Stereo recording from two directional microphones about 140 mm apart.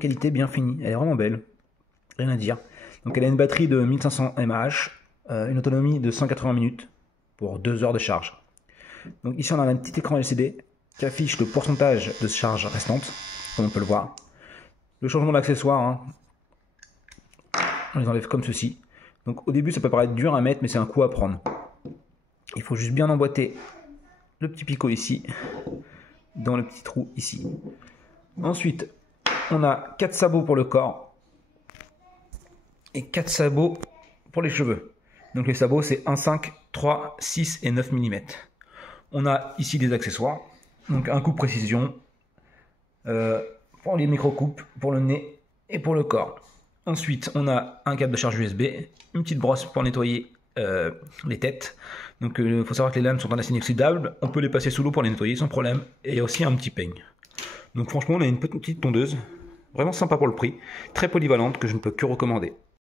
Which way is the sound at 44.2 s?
5° left (ahead or behind).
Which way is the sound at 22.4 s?
20° left (ahead or behind).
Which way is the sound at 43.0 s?
15° right (ahead or behind).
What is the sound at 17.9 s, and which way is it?
Speech, 15° left (ahead or behind).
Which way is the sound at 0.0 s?
20° left (ahead or behind).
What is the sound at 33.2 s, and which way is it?
A man's voice, 5° right (ahead or behind).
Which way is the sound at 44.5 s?
15° right (ahead or behind).